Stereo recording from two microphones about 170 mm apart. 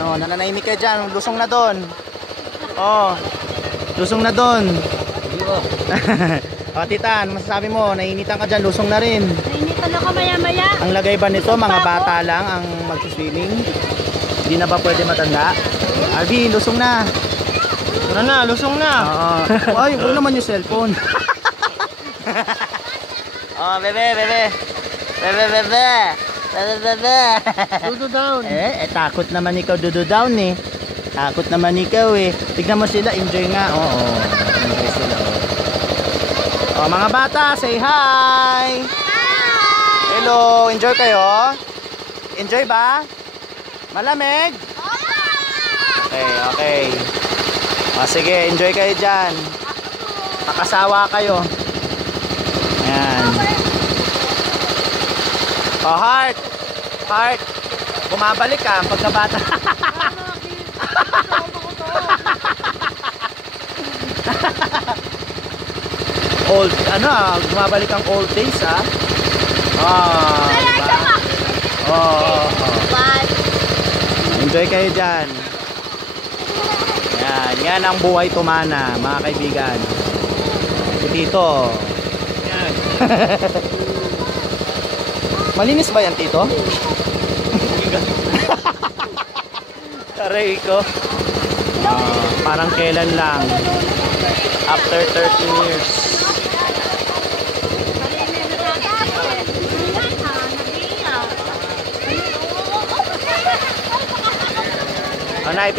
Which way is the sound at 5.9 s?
Centre (ahead or behind).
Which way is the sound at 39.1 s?
20° left (ahead or behind).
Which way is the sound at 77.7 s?
Centre (ahead or behind).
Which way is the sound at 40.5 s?
15° left (ahead or behind).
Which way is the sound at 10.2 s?
5° right (ahead or behind).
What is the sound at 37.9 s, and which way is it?
Speech, 30° left (ahead or behind).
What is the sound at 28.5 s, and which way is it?
Speech, 5° left (ahead or behind).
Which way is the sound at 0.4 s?
30° left (ahead or behind).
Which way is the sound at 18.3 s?
5° right (ahead or behind).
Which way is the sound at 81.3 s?
10° right (ahead or behind).